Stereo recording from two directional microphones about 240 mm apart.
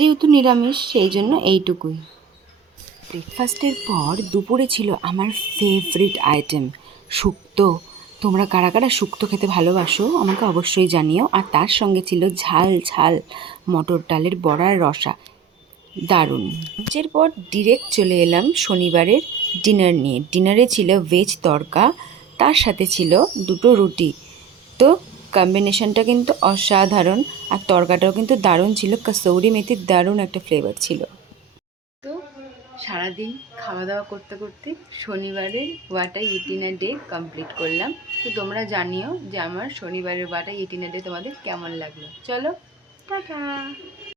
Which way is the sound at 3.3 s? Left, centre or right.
Right.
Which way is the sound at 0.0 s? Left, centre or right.
Centre.